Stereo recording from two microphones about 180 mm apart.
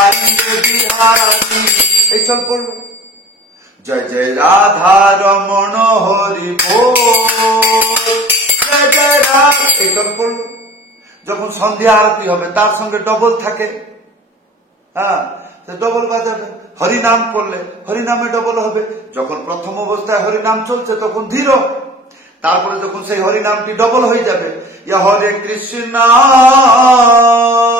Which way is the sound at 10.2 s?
15° right (ahead or behind).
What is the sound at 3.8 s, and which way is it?
Mantra, 10° right (ahead or behind).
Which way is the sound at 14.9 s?
15° right (ahead or behind).